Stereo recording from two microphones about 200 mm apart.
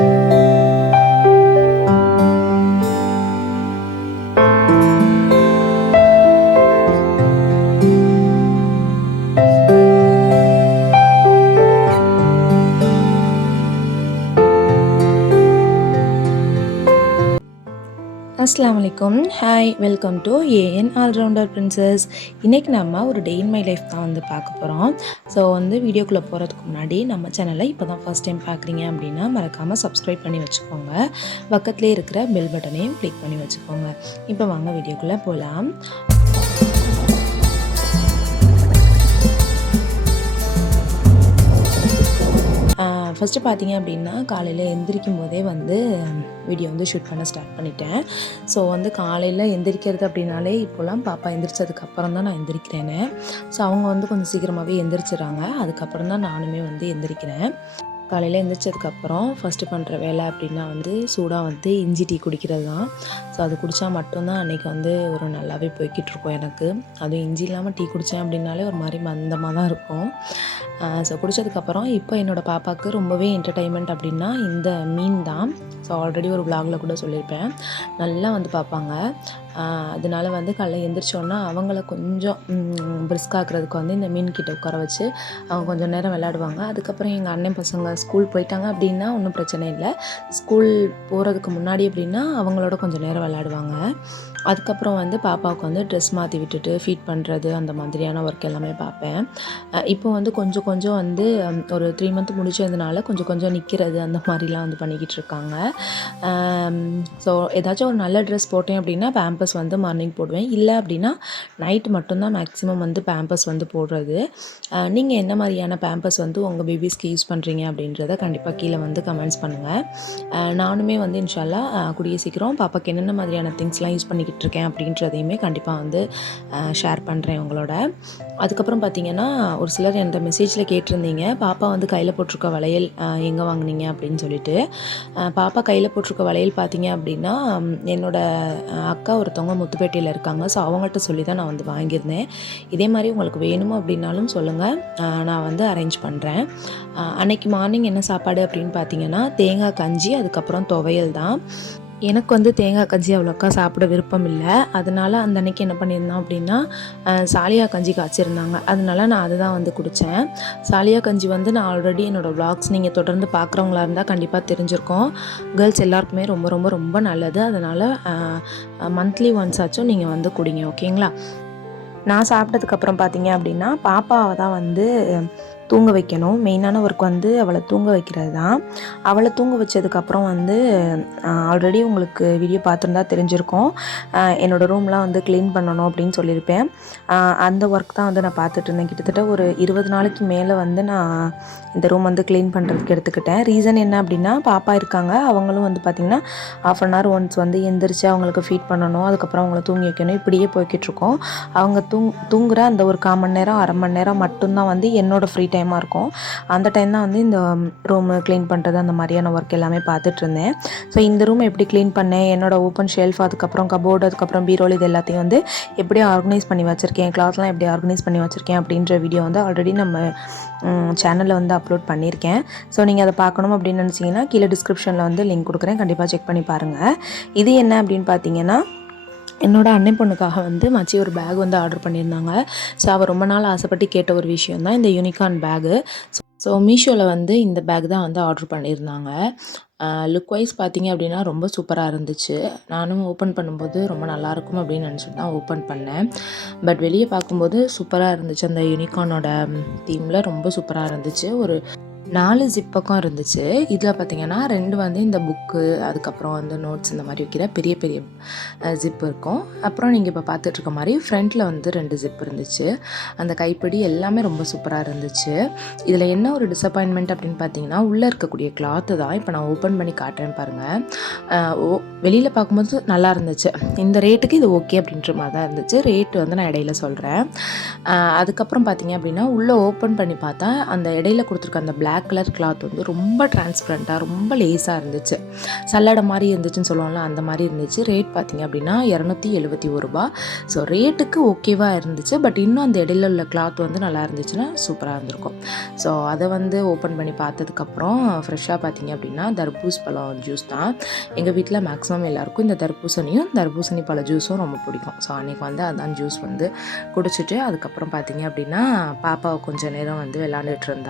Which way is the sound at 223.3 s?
10° left (ahead or behind).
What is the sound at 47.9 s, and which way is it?
Speech, 30° left (ahead or behind).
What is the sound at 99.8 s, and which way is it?
Speech, 25° left (ahead or behind).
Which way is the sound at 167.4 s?
35° left (ahead or behind).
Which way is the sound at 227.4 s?
25° left (ahead or behind).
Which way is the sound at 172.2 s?
30° left (ahead or behind).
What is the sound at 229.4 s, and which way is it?
Speech, 35° left (ahead or behind).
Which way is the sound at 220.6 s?
10° left (ahead or behind).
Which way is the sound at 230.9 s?
20° left (ahead or behind).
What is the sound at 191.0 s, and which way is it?
Speech, 10° left (ahead or behind).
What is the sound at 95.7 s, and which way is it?
Speech, 25° left (ahead or behind).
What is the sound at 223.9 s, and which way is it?
Speech, 25° left (ahead or behind).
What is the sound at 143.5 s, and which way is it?
A woman's voice, 25° left (ahead or behind).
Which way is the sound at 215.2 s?
25° left (ahead or behind).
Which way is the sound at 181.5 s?
25° left (ahead or behind).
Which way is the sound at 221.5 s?
25° left (ahead or behind).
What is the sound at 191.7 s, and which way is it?
Speech, 25° left (ahead or behind).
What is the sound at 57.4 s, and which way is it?
Speech, 30° left (ahead or behind).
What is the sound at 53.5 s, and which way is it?
Speech, 20° left (ahead or behind).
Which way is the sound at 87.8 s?
15° left (ahead or behind).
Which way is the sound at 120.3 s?
30° left (ahead or behind).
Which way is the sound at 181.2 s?
10° left (ahead or behind).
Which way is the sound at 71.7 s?
30° left (ahead or behind).